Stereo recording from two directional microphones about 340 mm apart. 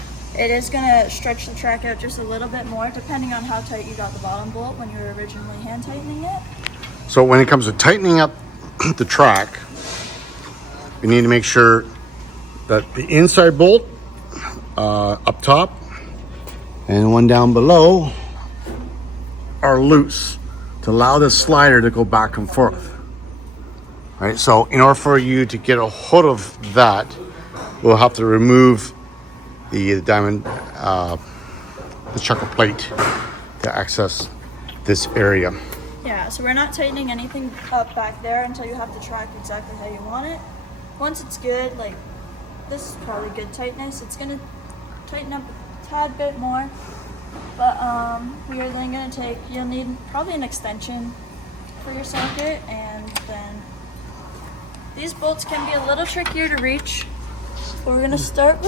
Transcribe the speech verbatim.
It is going to stretch the track out just a little bit more depending on how tight you got the bottom bolt when you were originally hand tightening it. So when it comes to tightening up the track, you need to make sure that the inside bolt uh, up top and the one down below are loose to allow the slider to go back and forth. All right, so in order for you to get a hold of that, we'll have to remove the, the diamond, uh, the chucker plate to access this area. Yeah, so we're not tightening anything up back there until you have the track exactly how you want it. Once it's good, like this is probably good tightness, it's gonna tighten up a tad bit more. But um, we are then gonna take, you'll need probably an extension for your socket, and then these bolts can be a little trickier to reach. So we're gonna start with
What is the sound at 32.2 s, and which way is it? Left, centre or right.
Speech, centre.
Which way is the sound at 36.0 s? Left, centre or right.
Left.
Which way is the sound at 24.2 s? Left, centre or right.
Centre.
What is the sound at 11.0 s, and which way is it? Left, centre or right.
Speech, centre.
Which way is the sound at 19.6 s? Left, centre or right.
Centre.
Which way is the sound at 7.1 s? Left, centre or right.
Centre.